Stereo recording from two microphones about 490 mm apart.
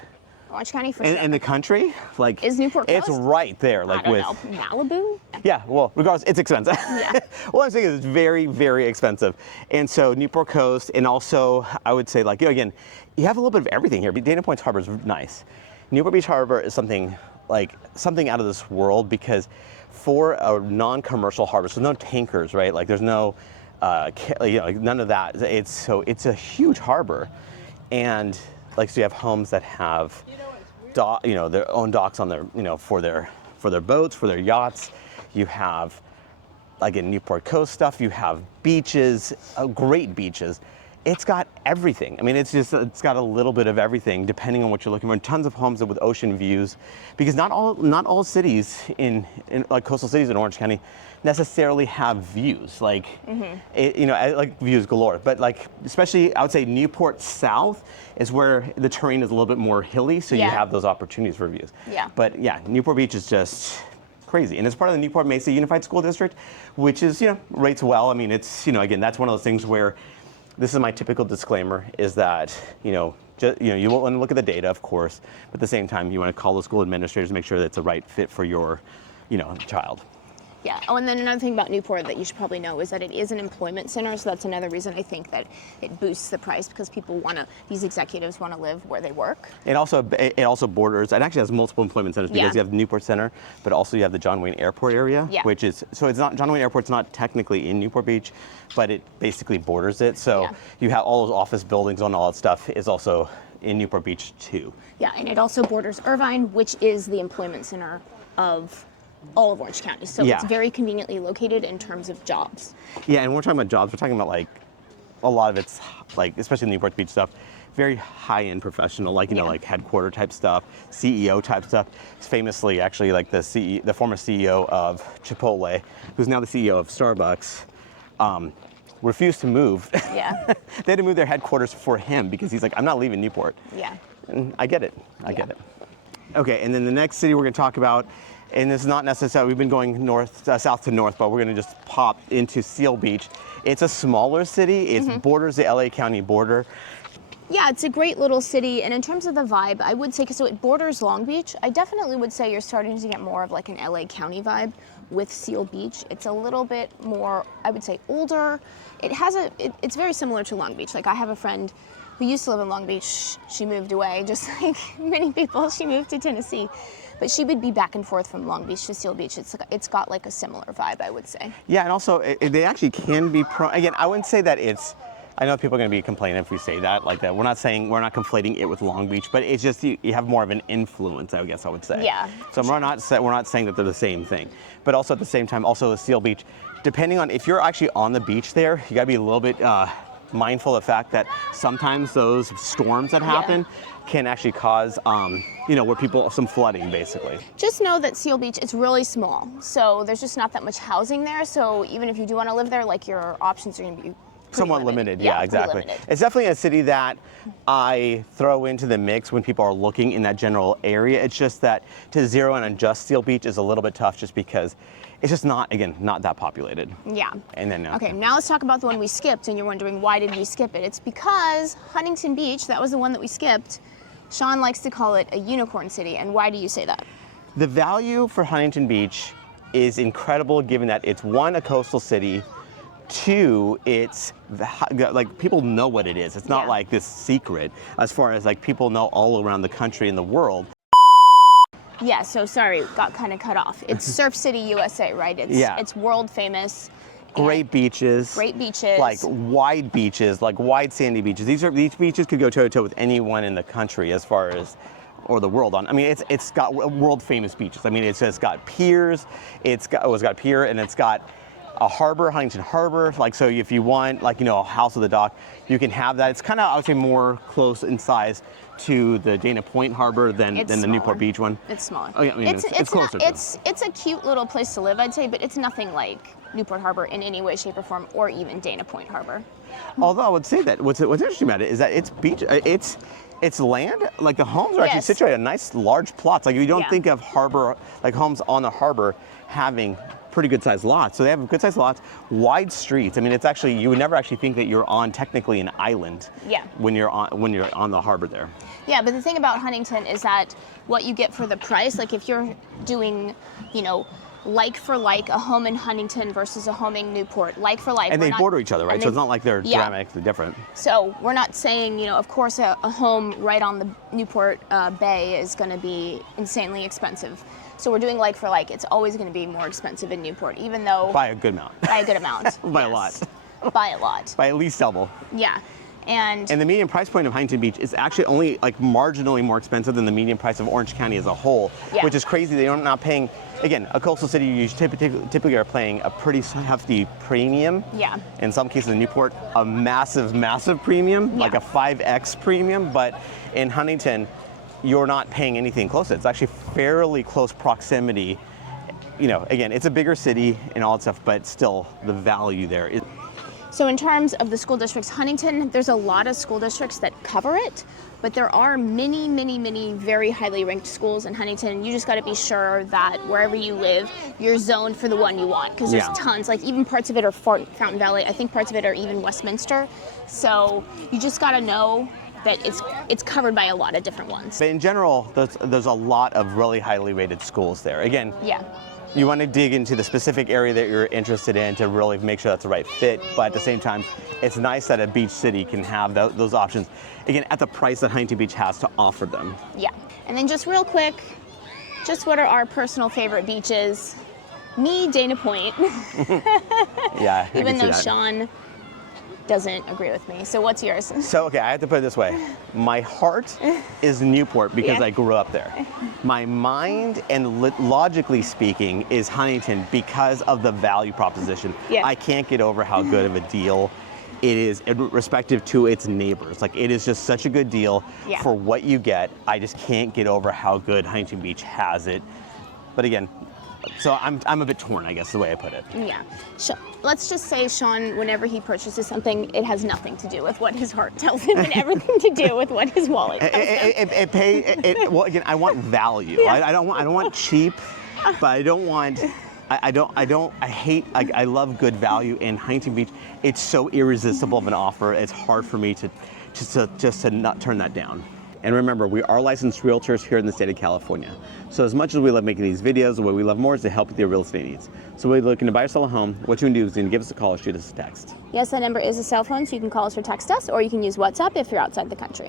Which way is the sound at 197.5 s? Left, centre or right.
Centre.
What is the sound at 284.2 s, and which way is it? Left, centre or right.
Speech, right.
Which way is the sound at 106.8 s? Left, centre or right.
Centre.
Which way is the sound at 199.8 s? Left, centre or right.
Left.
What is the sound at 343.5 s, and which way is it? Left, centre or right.
Speech, right.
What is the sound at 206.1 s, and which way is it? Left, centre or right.
Speech, right.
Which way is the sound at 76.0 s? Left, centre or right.
Right.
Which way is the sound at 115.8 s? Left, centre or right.
Right.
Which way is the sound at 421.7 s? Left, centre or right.
Right.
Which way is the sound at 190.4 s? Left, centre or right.
Right.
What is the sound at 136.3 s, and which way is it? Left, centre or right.
Speech, right.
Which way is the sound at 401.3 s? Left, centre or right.
Right.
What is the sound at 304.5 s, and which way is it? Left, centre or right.
A woman's voice, left.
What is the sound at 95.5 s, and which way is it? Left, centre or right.
Speech, right.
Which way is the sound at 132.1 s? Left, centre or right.
Right.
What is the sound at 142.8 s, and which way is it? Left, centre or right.
Speech, right.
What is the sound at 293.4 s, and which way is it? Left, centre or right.
Speech, right.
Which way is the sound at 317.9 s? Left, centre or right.
Left.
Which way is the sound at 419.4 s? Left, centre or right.
Right.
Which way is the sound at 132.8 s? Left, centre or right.
Right.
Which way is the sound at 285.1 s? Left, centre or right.
Right.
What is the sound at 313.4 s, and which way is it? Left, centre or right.
A woman's voice, left.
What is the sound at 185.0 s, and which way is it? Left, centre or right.
Speech, right.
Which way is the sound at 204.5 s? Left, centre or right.
Right.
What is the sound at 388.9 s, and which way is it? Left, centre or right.
Speech, right.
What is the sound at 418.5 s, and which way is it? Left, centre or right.
Speech, right.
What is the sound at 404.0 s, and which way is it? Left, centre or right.
Speech, right.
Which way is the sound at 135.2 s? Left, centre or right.
Right.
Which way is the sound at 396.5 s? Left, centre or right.
Left.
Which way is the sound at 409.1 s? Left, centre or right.
Right.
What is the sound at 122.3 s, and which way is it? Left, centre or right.
Speech, right.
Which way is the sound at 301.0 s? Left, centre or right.
Left.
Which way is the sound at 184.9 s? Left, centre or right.
Right.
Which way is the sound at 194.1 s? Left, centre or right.
Right.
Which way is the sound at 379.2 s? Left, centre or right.
Right.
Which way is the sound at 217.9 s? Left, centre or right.
Left.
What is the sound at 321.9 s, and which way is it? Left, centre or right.
Speech, left.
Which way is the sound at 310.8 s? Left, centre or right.
Left.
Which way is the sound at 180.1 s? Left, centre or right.
Right.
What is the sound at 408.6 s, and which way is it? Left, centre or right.
Speech, right.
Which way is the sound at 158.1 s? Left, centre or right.
Left.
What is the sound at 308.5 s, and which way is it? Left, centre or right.
Speech, right.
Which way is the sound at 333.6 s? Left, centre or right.
Right.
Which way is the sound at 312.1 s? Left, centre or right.
Left.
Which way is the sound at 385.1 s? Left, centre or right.
Right.